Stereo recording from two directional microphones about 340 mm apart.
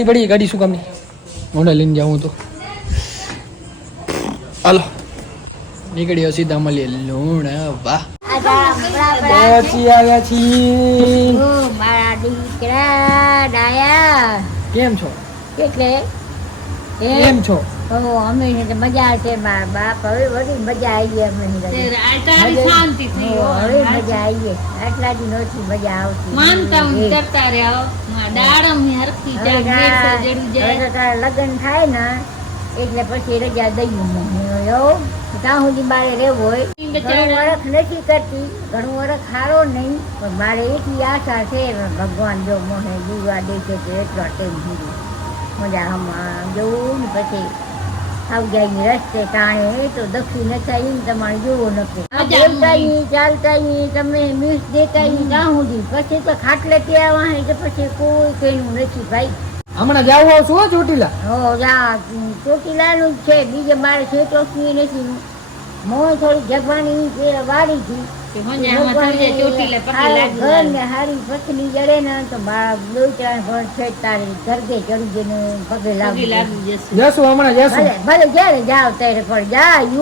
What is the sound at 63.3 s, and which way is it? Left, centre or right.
A woman's voice, centre.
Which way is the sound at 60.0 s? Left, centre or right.
Centre.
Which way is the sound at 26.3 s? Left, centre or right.
Centre.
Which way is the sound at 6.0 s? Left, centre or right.
Centre.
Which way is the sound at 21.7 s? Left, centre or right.
Centre.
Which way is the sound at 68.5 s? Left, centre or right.
Centre.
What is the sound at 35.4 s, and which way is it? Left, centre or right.
A woman's voice, centre.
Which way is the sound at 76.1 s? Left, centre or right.
Centre.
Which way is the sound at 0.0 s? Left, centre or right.
Centre.